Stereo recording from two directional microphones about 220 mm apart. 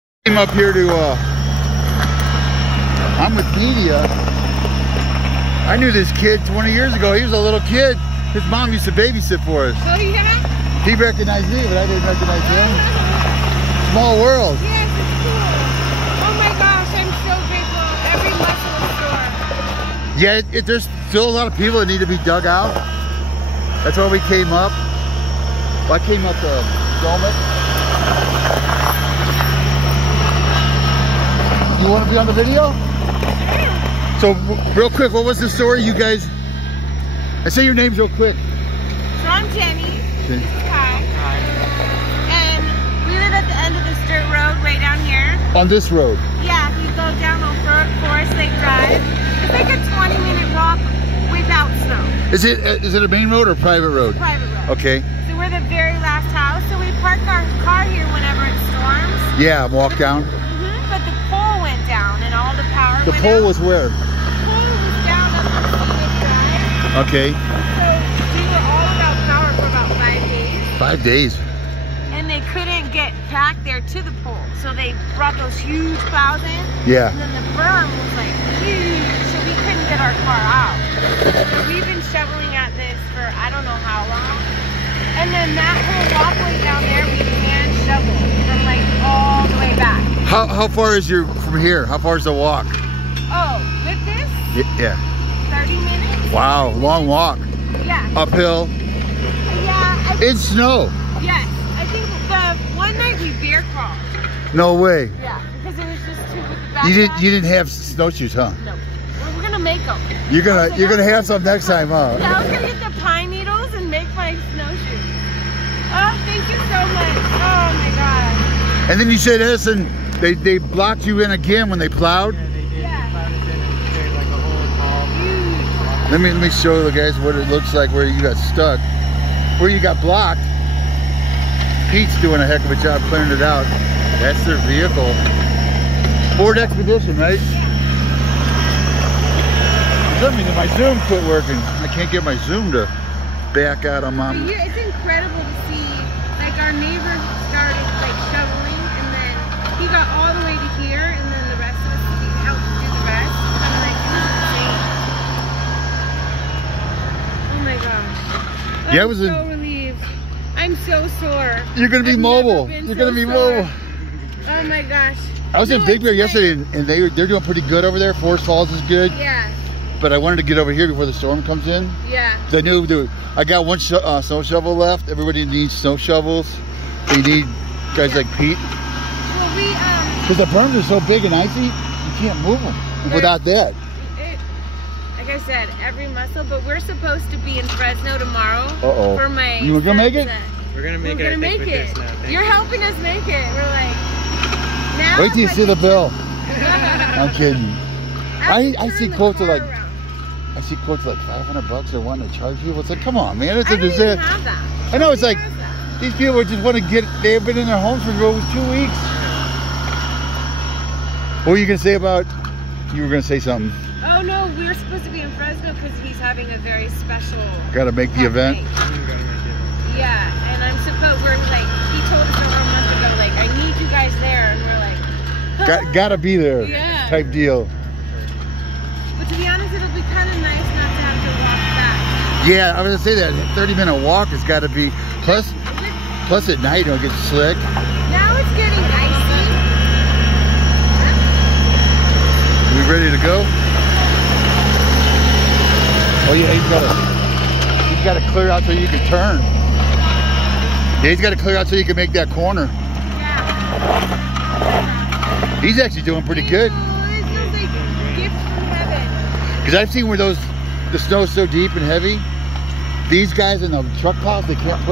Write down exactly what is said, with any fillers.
Came up here to, uh, I'm with media. I knew this kid twenty years ago. He was a little kid. His mom used to babysit for us. Oh, yeah? He recognized me, but I didn't recognize him. Small world. Yes, it's cool. Oh my gosh, I'm so grateful. Every muscle store. Yeah, it, it, there's still a lot of people that need to be dug out. That's why we came up. Well, I came up to film it. You want to be on the video? So, real quick, what was the story, you guys? I say your names real quick. So I'm Jenny. Jenny. Hi. Hi. And we live at the end of this dirt road way down here. On this road? Yeah, if you go down on Forest Lake Drive, it's like a twenty minute walk without snow. Is it is it a main road or a private road? Private road. Okay. So we're the very last house, so we park our car here whenever it storms. Yeah, walk down. Mm-hmm, but the pole went down and all the power the went The pole out. was where? Okay. So we were all without power for about five days. Five days. And they couldn't get back there to the pole. So they brought those huge plows in. Yeah. And then the berm was like huge. So we couldn't get our car out. So we've been shoveling at this for I don't know how long. And then that whole walkway down there we hand shovel from like all the way back. How how far is your from here? How far is the walk? Oh, with this? Yeah. thirty minutes. Wow, long walk. Yeah. Uphill. Yeah. In snow. Yes. I think the one night we bear crawled. No way. Yeah, because it was just too with the backpack. You didn't. You didn't have snowshoes, huh? No. Well, we're gonna make them. You're gonna. So you're gonna have some next time, huh? Yeah, I was gonna get the pine needles and make my snowshoes. Oh, thank you so much. Oh my God. And then you said this, and they they blocked you in again when they plowed. Yeah, they did. Yeah. They plowed us in and created like a whole tall. Let me let me show the guys what it looks like where you got stuck, where you got blocked. Pete's doing a heck of a job clearing it out. That's their vehicle. Ford Expedition, right? Yeah. That means my Zoom quit working. I can't get my Zoom to back out on my. It's incredible to see. Like our neighbor started like shoveling, and then he got all the way to here, and then the rest of us he helped do the rest. I'm like, this is insane. Oh my gosh. I'm yeah, it was so a... relieved. I'm so sore. You're gonna be I've mobile. You're so gonna be sore. mobile. Oh my gosh. I was no, in Big Bear yesterday, and, and they they're doing pretty good over there. Forest Falls is good. Yeah. But I wanted to get over here before the storm comes in. Yeah. I knew, dude. I got one sh uh, snow shovel left. Everybody needs snow shovels. They need guys yeah. like Pete. Well, we um. Because the berms are so big and icy, you can't move them without that. It, like I said, every muscle. But we're supposed to be in Fresno tomorrow. Uh oh. For my. You were gonna make it? We're gonna make we're it. We're gonna make it. You're you. helping us make it. We're like. Now wait till you see the bill. I'm kidding. I I see quotes of like. Around. I see quotes like five hundred bucks or one to charge people. It's like, come on, man. It's I a don't even have that. I know it's like these people just want to get. They've been in their homes for over two weeks. What were you gonna say about? You were gonna say something. Oh no, we were supposed to be in Fresno because he's having a very special. Got to make the event. Yeah, and I'm supposed. We're like, he told us over a month ago, like, I need you guys there, and we're like, huh? Got gotta be there. Yeah. Type deal. But to be honest, it'll be kind of nice not to have to walk back. Yeah, I was gonna say that thirty minute walk has got to be. Plus, plus at night it'll get slick. Now it's getting icy. Are we ready to go? Oh yeah, he's got to. He's got to clear out so you can turn. Yeah, he's got to clear out so you can make that corner. Yeah. He's actually doing pretty good. Because I've seen where those, the snow's so deep and heavy, these guys in the truck piles, they can't put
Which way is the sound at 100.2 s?
15° right (ahead or behind).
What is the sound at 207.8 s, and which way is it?
Speech, 20° left (ahead or behind).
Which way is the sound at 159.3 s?
50° right (ahead or behind).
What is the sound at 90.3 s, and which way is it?
Speech, centre (ahead or behind).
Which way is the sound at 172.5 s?
25° right (ahead or behind).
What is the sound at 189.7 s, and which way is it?
Speech, 30° right (ahead or behind).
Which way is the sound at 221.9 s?
25° left (ahead or behind).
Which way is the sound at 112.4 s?
55° left (ahead or behind).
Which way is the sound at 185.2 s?
55° right (ahead or behind).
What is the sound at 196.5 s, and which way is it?
Speech, 45° right (ahead or behind).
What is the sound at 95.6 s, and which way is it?
Vehicle, 20° left (ahead or behind).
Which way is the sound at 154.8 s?
25° left (ahead or behind).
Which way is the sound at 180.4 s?
30° right (ahead or behind).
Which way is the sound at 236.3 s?
20° right (ahead or behind).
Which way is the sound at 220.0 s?
40° right (ahead or behind).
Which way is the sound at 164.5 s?
50° right (ahead or behind).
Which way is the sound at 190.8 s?
45° right (ahead or behind).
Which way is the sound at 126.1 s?
15° right (ahead or behind).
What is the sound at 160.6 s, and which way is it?
Speech, 50° right (ahead or behind).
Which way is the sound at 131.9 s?
10° right (ahead or behind).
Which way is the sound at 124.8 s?
20° left (ahead or behind).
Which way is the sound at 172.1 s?
50° right (ahead or behind).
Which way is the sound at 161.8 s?
10° right (ahead or behind).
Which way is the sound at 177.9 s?
15° right (ahead or behind).